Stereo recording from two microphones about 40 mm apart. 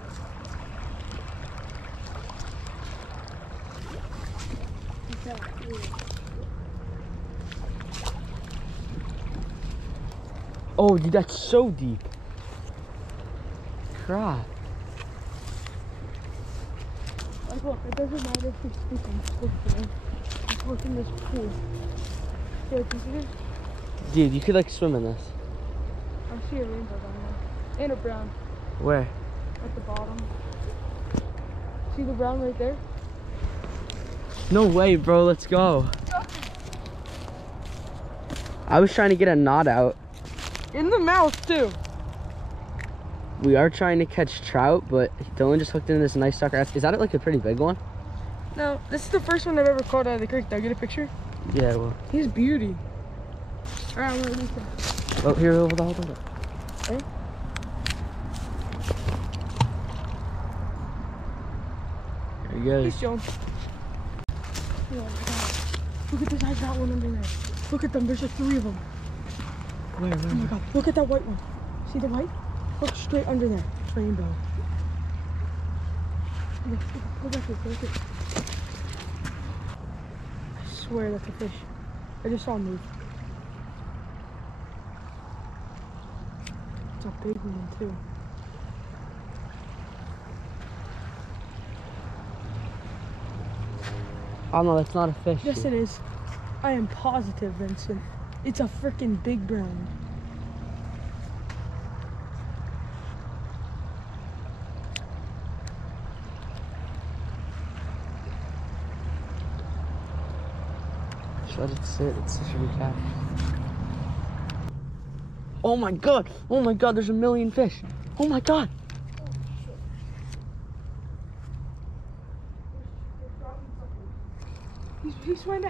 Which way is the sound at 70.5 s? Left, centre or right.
Left.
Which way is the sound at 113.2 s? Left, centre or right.
Left.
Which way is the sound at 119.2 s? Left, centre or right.
Left.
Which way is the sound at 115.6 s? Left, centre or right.
Centre.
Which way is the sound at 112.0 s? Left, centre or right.
Centre.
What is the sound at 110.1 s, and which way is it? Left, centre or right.
Vehicle, left.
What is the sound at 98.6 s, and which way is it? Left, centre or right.
Speech, left.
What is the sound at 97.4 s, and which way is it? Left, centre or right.
Speech, left.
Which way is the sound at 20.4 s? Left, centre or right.
Left.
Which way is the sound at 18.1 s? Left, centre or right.
Left.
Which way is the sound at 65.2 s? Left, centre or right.
Centre.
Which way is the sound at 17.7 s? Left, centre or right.
Left.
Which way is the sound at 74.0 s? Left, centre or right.
Left.